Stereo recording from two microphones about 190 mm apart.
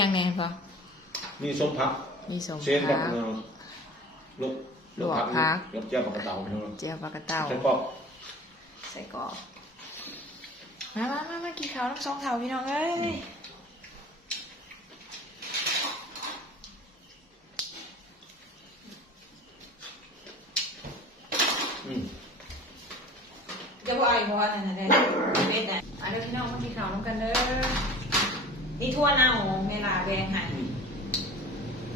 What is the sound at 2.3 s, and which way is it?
A woman's voice, 20° left (ahead or behind).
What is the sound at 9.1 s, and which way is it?
A woman's voice, 15° left (ahead or behind).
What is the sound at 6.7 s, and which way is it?
A woman's voice, 15° left (ahead or behind).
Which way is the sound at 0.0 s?
25° left (ahead or behind).